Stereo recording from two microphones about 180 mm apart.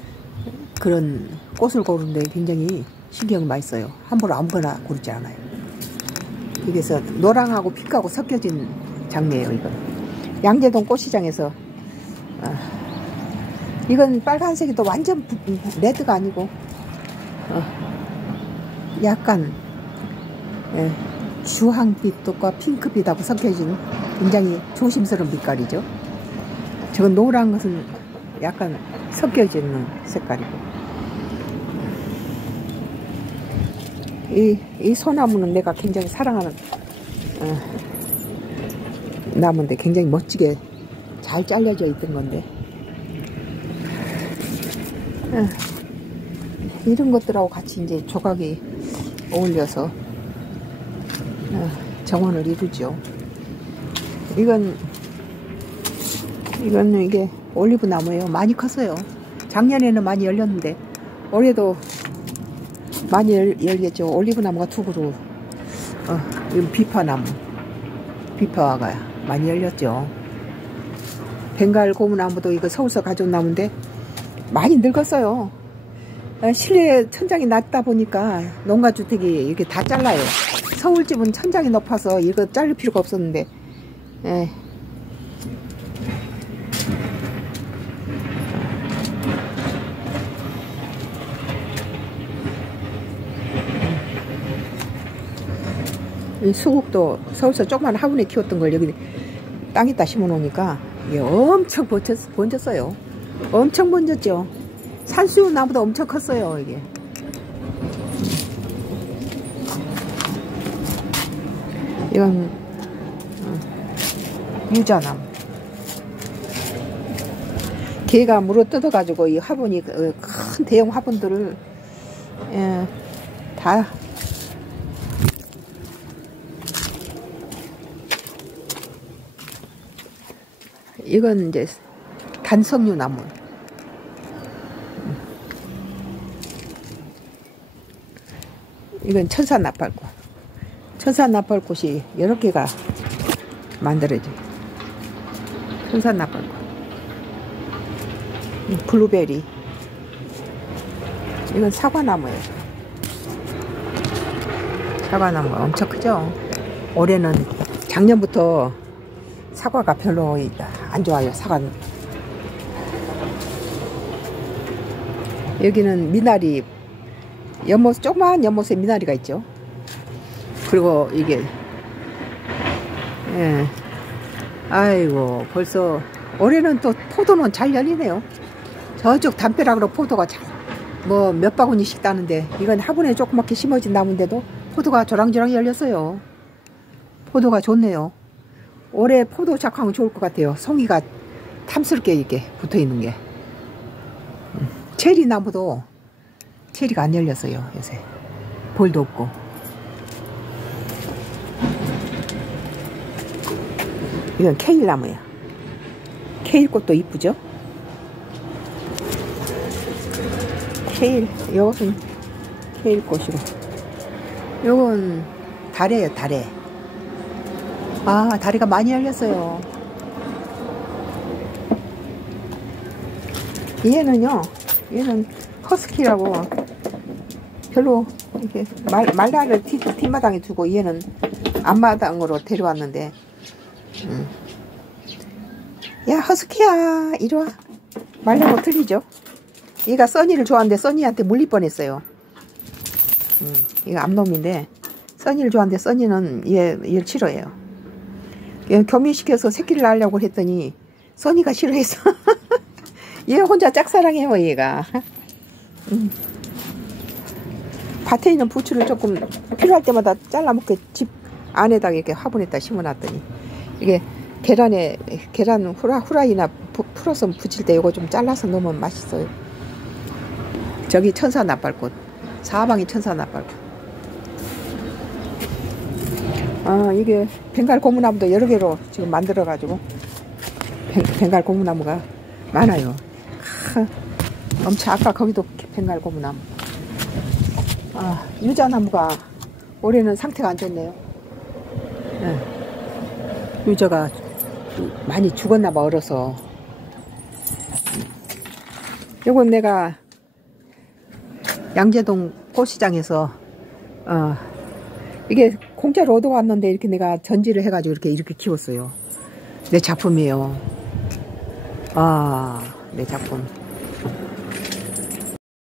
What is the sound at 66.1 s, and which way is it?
Speech, 15° left (ahead or behind).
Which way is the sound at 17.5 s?
30° left (ahead or behind).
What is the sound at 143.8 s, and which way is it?
Speech, 5° right (ahead or behind).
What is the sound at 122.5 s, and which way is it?
Speech, centre (ahead or behind).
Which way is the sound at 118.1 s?
Centre (ahead or behind).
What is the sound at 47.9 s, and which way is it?
Speech, 5° left (ahead or behind).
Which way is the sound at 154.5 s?
10° right (ahead or behind).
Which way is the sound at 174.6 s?
5° left (ahead or behind).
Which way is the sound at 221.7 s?
50° left (ahead or behind).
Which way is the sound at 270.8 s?
5° right (ahead or behind).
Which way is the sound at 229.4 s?
35° right (ahead or behind).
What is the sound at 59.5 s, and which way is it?
Speech, 10° left (ahead or behind).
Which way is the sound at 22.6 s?
15° left (ahead or behind).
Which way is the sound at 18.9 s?
20° left (ahead or behind).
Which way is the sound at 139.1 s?
5° right (ahead or behind).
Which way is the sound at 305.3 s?
5° right (ahead or behind).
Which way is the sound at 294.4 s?
Centre (ahead or behind).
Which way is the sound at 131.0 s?
5° right (ahead or behind).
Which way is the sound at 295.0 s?
10° right (ahead or behind).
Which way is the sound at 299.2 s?
10° right (ahead or behind).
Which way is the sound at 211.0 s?
10° right (ahead or behind).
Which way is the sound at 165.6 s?
Centre (ahead or behind).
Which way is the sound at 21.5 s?
20° left (ahead or behind).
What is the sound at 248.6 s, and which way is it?
Speech, 5° right (ahead or behind).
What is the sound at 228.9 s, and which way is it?
Speech, 5° left (ahead or behind).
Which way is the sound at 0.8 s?
20° left (ahead or behind).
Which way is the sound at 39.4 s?
15° left (ahead or behind).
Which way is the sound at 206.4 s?
10° right (ahead or behind).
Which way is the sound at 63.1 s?
5° right (ahead or behind).